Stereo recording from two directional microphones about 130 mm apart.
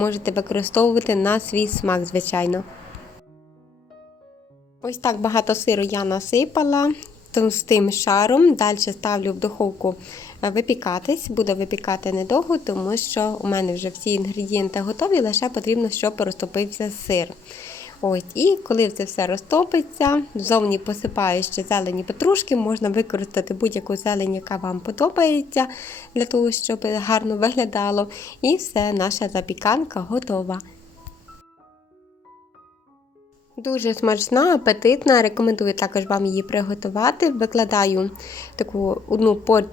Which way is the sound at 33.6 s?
20° left (ahead or behind).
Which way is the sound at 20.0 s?
20° left (ahead or behind).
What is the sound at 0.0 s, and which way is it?
A woman's voice, 15° left (ahead or behind).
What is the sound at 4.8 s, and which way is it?
A woman's voice, 20° left (ahead or behind).